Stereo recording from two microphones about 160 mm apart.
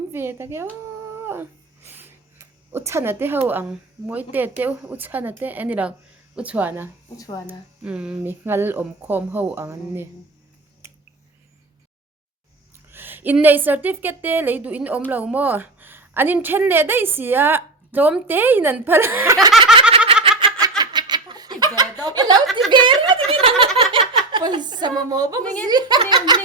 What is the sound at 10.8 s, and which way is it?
Finger snapping, 15° right (ahead or behind).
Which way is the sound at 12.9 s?
15° right (ahead or behind).